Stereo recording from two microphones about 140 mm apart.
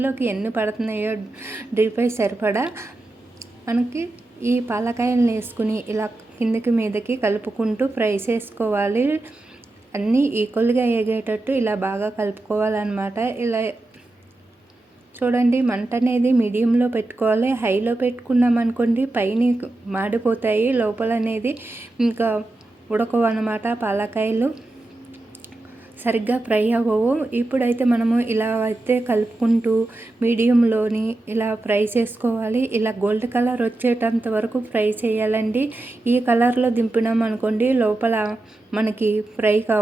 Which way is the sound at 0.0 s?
15° right (ahead or behind).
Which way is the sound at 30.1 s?
15° right (ahead or behind).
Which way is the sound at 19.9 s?
15° right (ahead or behind).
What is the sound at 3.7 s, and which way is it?
A woman's voice, 20° right (ahead or behind).